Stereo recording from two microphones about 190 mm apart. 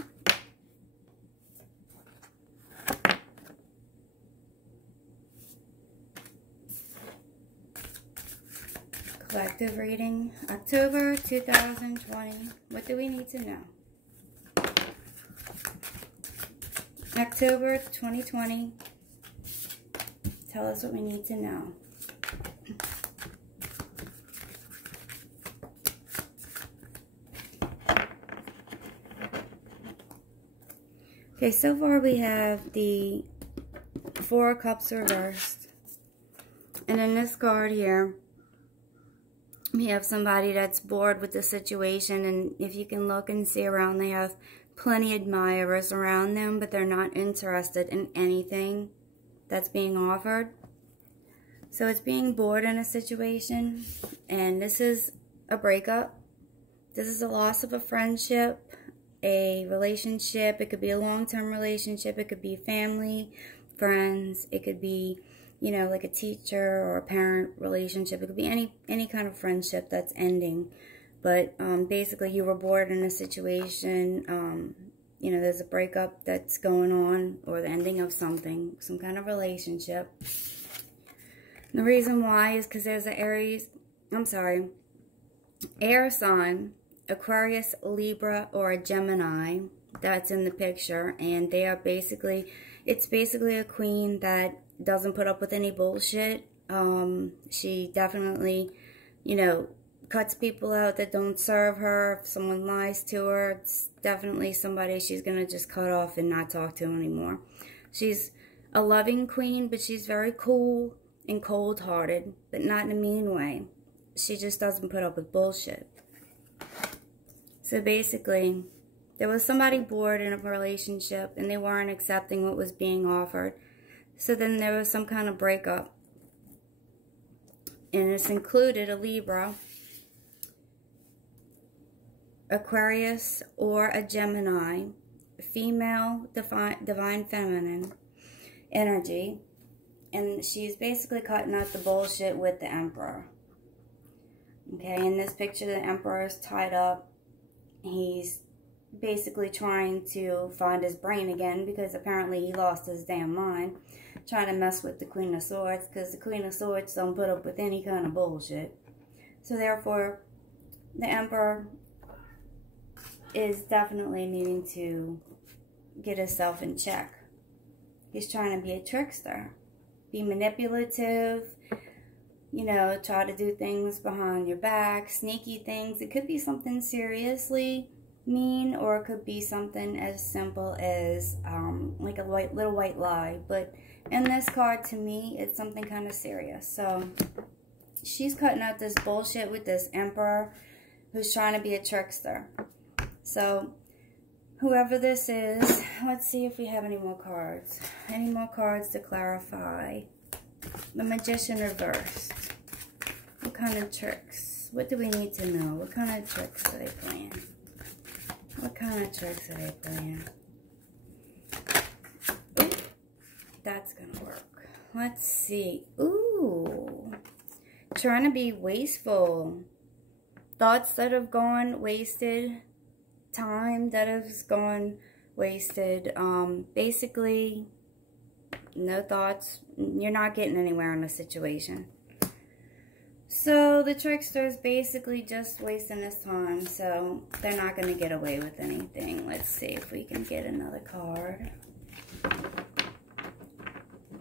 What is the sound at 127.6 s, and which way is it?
Speech, 60° right (ahead or behind).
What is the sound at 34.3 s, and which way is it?
A woman's voice, 45° right (ahead or behind).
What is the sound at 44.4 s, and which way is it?
A woman's voice, 60° right (ahead or behind).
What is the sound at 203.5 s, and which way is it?
Speech, 60° right (ahead or behind).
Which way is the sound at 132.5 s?
60° right (ahead or behind).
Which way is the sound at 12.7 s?
60° right (ahead or behind).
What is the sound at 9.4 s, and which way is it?
Speech, 60° right (ahead or behind).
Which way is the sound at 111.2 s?
60° right (ahead or behind).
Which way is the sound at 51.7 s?
65° right (ahead or behind).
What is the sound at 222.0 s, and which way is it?
A woman's voice, 65° right (ahead or behind).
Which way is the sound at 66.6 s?
50° right (ahead or behind).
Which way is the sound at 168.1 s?
45° right (ahead or behind).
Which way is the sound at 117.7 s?
65° right (ahead or behind).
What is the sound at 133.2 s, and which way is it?
A woman's voice, 55° right (ahead or behind).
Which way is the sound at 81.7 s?
60° right (ahead or behind).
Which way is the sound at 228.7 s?
65° right (ahead or behind).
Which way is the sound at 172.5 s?
45° right (ahead or behind).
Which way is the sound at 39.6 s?
60° right (ahead or behind).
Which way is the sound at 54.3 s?
60° right (ahead or behind).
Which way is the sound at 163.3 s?
40° right (ahead or behind).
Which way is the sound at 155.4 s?
50° right (ahead or behind).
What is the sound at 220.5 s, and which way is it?
Speech, 65° right (ahead or behind).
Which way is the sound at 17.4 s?
55° right (ahead or behind).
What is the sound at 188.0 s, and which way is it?
Speech, 45° right (ahead or behind).